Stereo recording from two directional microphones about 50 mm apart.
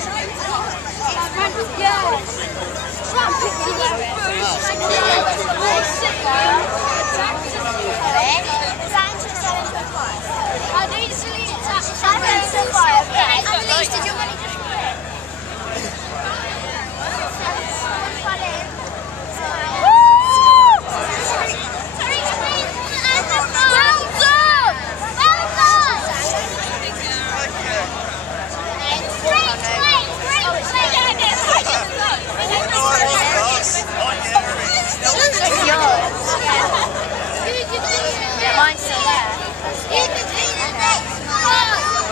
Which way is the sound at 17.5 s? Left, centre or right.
Left.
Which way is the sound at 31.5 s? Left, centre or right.
Left.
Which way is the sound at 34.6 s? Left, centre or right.
Left.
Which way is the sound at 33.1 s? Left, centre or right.
Left.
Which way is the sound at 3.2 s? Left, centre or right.
Left.